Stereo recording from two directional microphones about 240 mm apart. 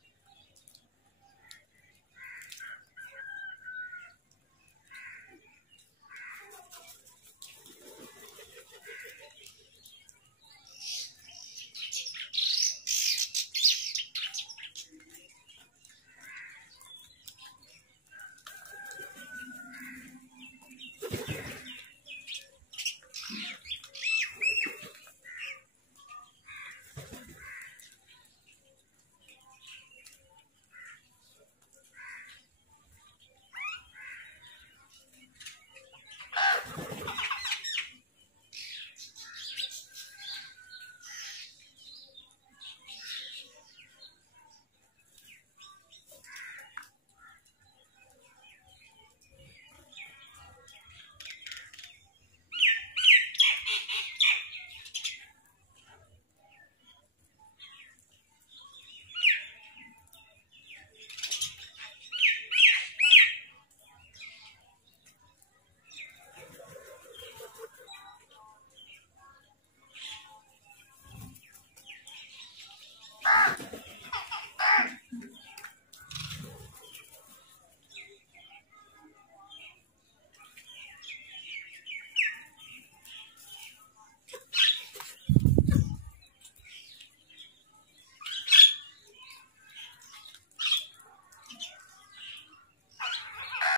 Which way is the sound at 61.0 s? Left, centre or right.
Left.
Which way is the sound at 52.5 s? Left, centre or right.
Left.